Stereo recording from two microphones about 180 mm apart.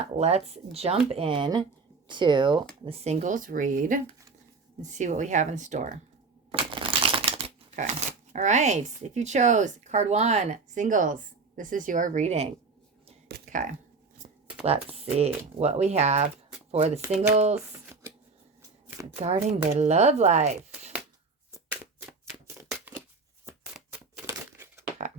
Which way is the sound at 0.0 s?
35° right (ahead or behind).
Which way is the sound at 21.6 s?
10° right (ahead or behind).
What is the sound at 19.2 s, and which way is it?
Speech, 35° right (ahead or behind).